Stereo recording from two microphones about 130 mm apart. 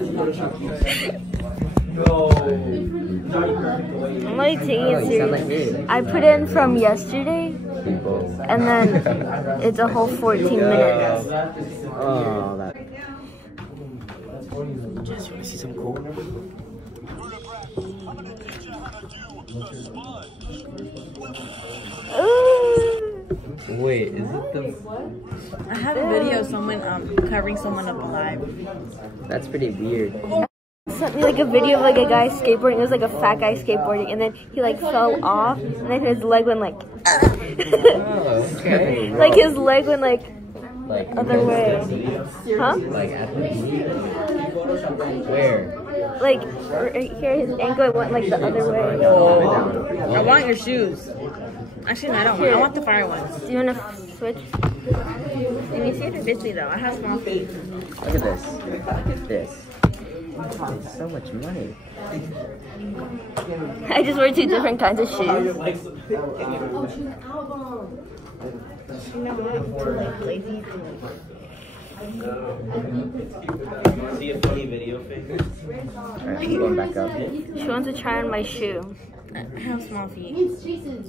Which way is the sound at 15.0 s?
45° right (ahead or behind).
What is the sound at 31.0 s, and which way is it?
A woman's voice, 15° left (ahead or behind).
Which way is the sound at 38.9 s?
15° left (ahead or behind).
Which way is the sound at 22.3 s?
45° right (ahead or behind).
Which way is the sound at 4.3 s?
Centre (ahead or behind).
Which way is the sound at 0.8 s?
Centre (ahead or behind).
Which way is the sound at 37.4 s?
10° left (ahead or behind).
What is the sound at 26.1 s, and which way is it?
Speech, 90° left.